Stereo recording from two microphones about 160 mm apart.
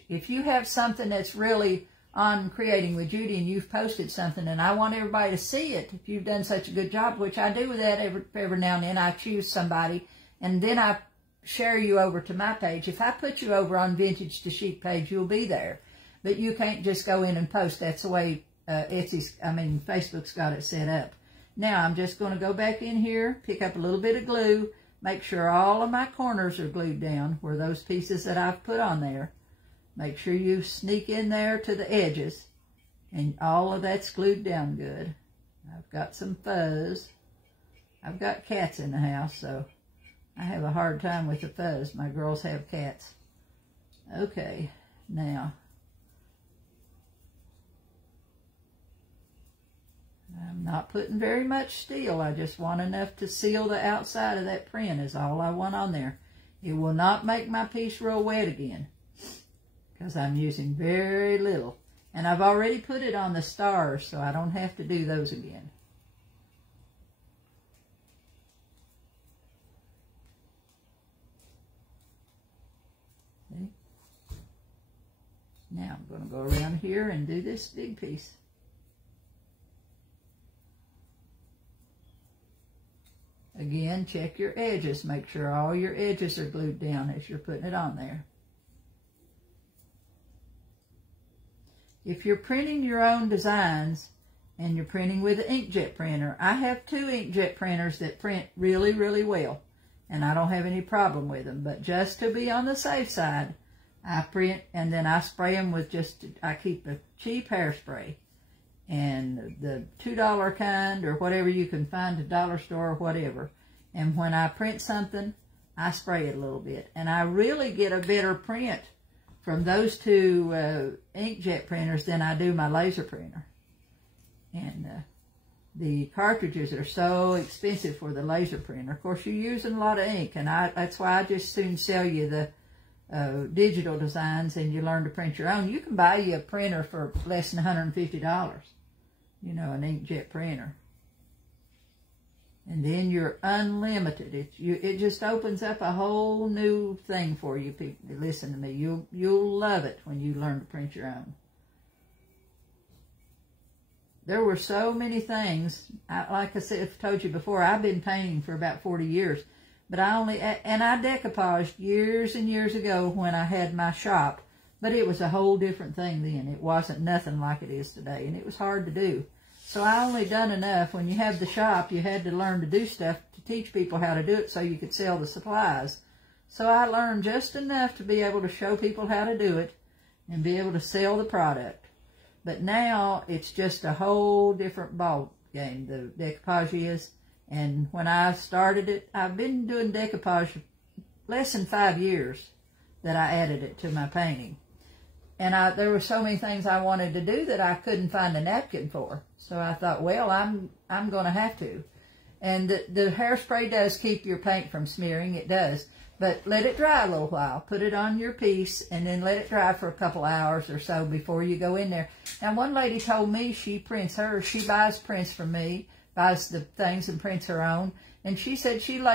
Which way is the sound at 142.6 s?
20° right (ahead or behind).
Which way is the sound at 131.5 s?
15° right (ahead or behind).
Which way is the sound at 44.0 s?
10° right (ahead or behind).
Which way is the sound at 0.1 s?
15° right (ahead or behind).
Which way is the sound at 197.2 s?
15° right (ahead or behind).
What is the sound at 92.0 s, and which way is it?
Speech, 15° right (ahead or behind).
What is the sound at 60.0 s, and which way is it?
Speech, 15° right (ahead or behind).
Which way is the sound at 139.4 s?
10° right (ahead or behind).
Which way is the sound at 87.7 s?
15° right (ahead or behind).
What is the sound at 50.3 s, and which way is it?
Speech, 20° right (ahead or behind).